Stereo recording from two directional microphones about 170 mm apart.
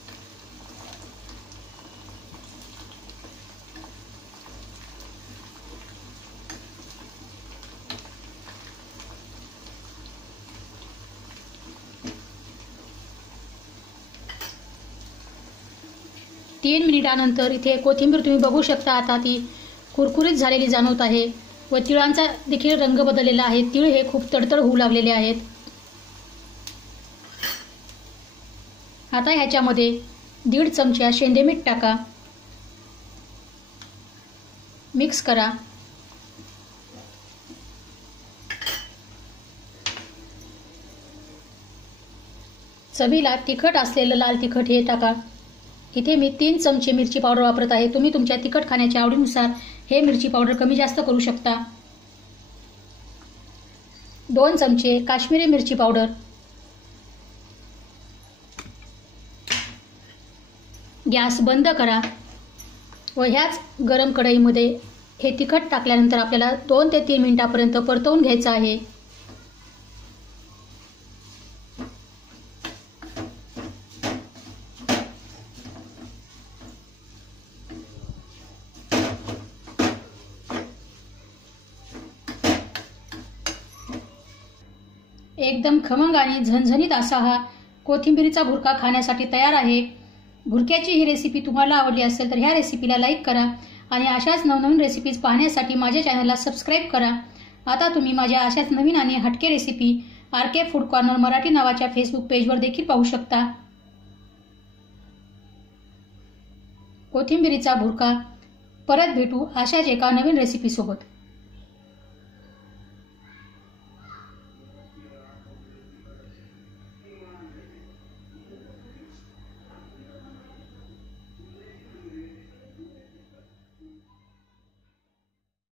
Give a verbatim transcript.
तीन मिनिटानंतर इथे कोथिंबीर तुम्ही बघू शकता, आता ती कुरकुरीत झालेली जाणवत आहे व तिळांचा देखील रंग बदललेला आहे. तिळ हे खूप तडतड होऊ लागलेले आहेत. आता ह्याच्यामध्ये दीड चमचा शेंदे मीठ टाका, मिक्स करा. चवीला तिखट असलेलं लाल तिखट हे टाका. इथे मी तीन चमचे मिरची पावडर वापरत आहे. तुम्ही तुमच्या तिखट खाण्याच्या आवडीनुसार हे मिरची पावडर कमी जास्त करू शकता. दोन चमचे काश्मीरी मिरची पावडर, गॅस बंद करा व ह्याच गरम कढईमध्ये हे तिखट टाकल्यानंतर आपल्याला दोन ते तीन मिनिटापर्यंत परतवून घ्यायचं आहे. एकदम खमंग आणि झणझणीत असा हा कोथिंबीरीचा भुर्का खाण्यासाठी तयार आहे. भुर्क्याची ही रेसिपी तुम्हाला आवडली असेल तर ह्या रेसिपीला लाईक करा आणि अशाच नवनवीन रेसिपीज पाहण्यासाठी माझ्या चॅनलला सबस्क्राईब करा. आता तुम्ही माझ्या अशाच नवीन आणि हटके रेसिपी आर के फूड कॉर्नर मराठी नावाच्या फेसबुक पेजवर देखील पाहू शकता. कोथिंबीरीचा भुर्का. परत भेटू अशाच एका नवीन रेसिपी सोबत.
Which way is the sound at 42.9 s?
20° left (ahead or behind).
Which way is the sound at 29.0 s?
30° left (ahead or behind).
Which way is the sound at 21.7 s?
35° left (ahead or behind).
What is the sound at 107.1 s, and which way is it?
A woman's voice, 30° left (ahead or behind).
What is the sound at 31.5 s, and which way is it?
A woman's voice, 35° left (ahead or behind).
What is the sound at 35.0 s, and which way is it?
A woman's voice, 20° left (ahead or behind).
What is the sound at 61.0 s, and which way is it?
A woman's voice, 35° left (ahead or behind).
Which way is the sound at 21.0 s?
20° left (ahead or behind).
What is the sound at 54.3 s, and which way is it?
A woman's voice, 20° left (ahead or behind).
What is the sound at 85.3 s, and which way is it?
A woman's voice, 30° left (ahead or behind).